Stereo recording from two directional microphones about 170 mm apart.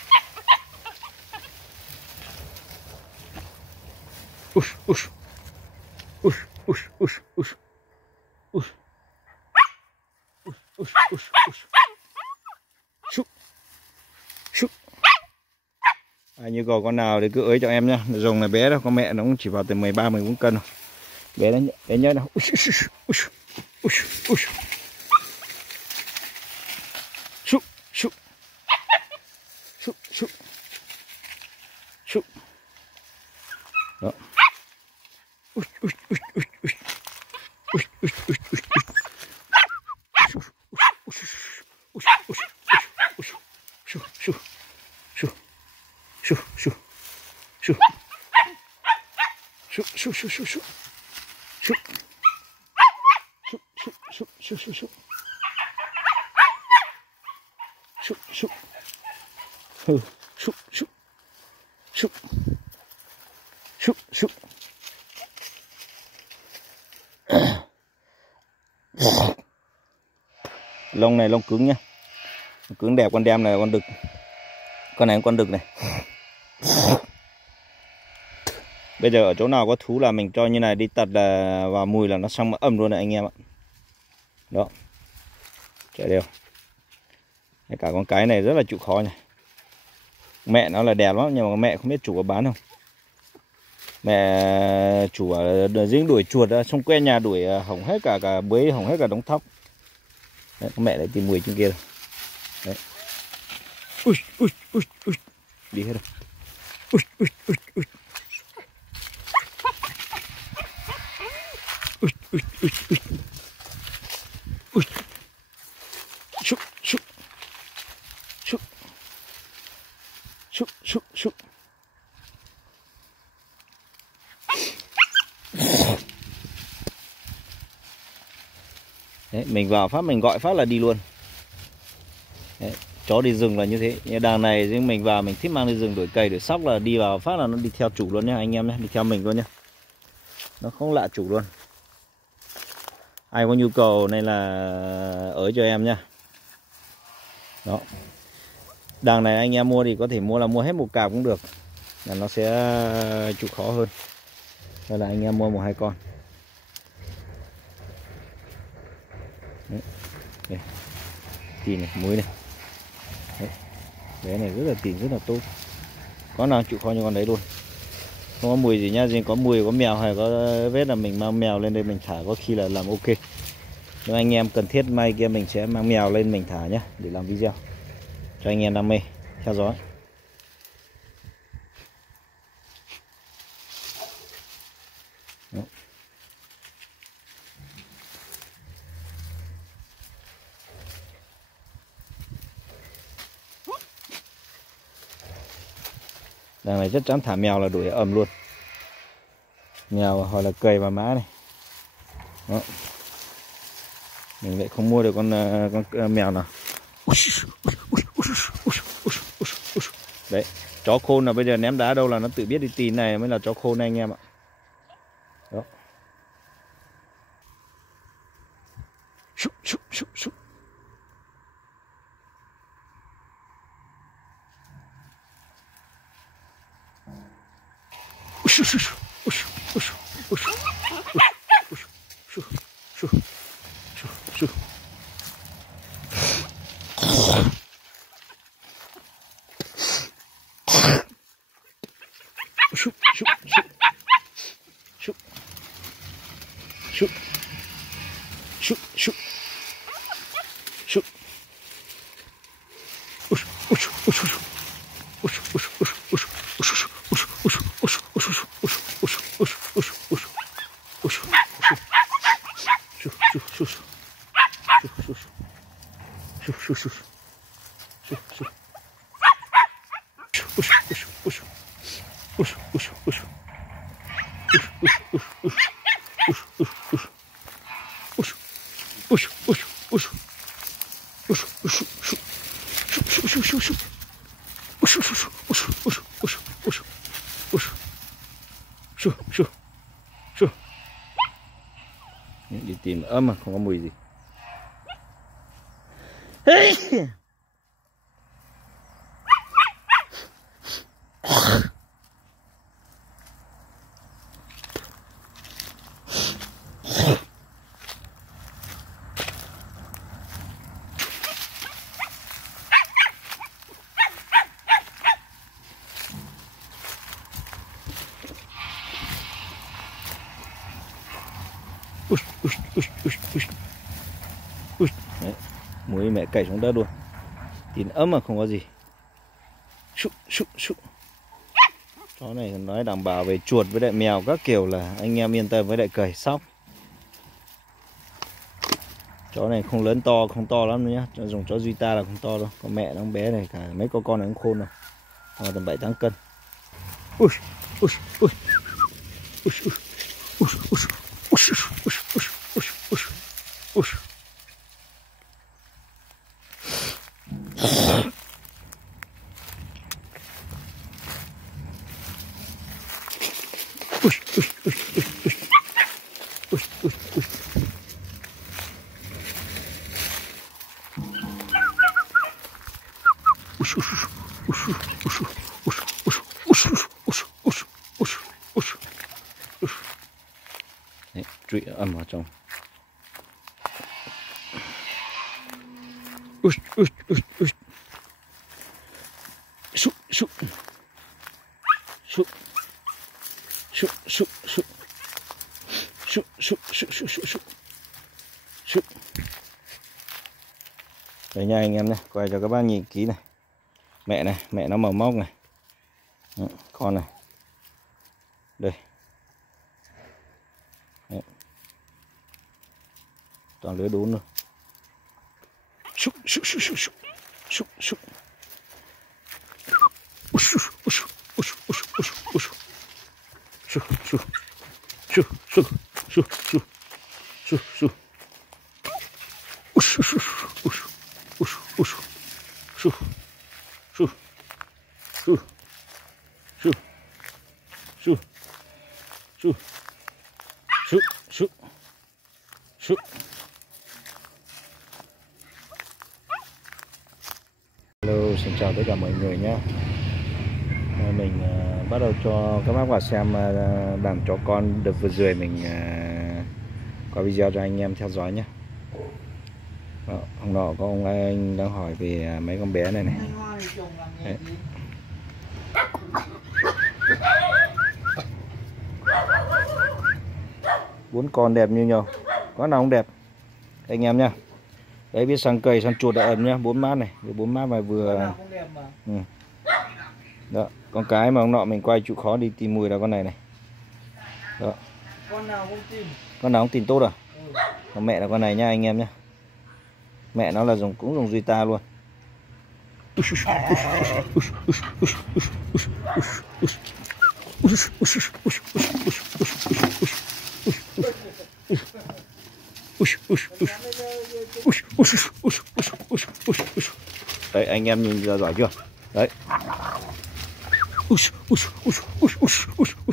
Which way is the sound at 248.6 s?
5° left (ahead or behind).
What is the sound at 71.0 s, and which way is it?
Speech, 15° right (ahead or behind).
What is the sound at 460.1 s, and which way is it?
Speech, 5° left (ahead or behind).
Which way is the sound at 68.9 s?
20° right (ahead or behind).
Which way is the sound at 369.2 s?
90° left.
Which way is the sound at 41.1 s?
10° left (ahead or behind).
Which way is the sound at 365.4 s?
40° left (ahead or behind).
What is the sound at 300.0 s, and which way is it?
Dog, 25° right (ahead or behind).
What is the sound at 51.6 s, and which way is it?
Dog, 20° right (ahead or behind).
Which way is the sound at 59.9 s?
40° right (ahead or behind).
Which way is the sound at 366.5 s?
20° right (ahead or behind).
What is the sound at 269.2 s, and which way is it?
Livestock, 15° left (ahead or behind).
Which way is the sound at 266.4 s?
5° right (ahead or behind).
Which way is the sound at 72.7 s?
10° right (ahead or behind).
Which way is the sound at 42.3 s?
10° left (ahead or behind).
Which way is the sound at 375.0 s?
Centre (ahead or behind).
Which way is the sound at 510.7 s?
25° left (ahead or behind).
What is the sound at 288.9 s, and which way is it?
Speech, 5° left (ahead or behind).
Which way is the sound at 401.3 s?
15° right (ahead or behind).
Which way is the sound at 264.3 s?
10° left (ahead or behind).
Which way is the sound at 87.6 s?
Centre (ahead or behind).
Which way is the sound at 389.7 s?
35° right (ahead or behind).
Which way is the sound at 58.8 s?
55° right (ahead or behind).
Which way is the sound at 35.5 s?
10° right (ahead or behind).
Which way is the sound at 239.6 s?
25° left (ahead or behind).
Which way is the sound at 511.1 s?
40° left (ahead or behind).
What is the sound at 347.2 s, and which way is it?
Speech, 15° left (ahead or behind).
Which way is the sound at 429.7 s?
5° left (ahead or behind).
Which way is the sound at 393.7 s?
35° right (ahead or behind).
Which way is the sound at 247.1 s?
55° right (ahead or behind).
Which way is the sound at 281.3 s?
Centre (ahead or behind).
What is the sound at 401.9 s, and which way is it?
Speech, centre (ahead or behind).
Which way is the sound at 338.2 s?
20° right (ahead or behind).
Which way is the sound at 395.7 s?
40° right (ahead or behind).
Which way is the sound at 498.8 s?
5° left (ahead or behind).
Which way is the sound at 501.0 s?
20° left (ahead or behind).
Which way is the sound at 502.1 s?
15° right (ahead or behind).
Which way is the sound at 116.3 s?
Centre (ahead or behind).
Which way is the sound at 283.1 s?
15° right (ahead or behind).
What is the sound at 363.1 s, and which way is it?
Walk, 50° left (ahead or behind).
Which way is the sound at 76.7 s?
10° right (ahead or behind).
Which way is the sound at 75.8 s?
10° right (ahead or behind).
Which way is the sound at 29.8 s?
25° left (ahead or behind).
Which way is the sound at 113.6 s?
20° left (ahead or behind).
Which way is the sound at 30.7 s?
90° left.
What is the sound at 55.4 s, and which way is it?
Chicken, 50° right (ahead or behind).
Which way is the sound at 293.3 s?
10° right (ahead or behind).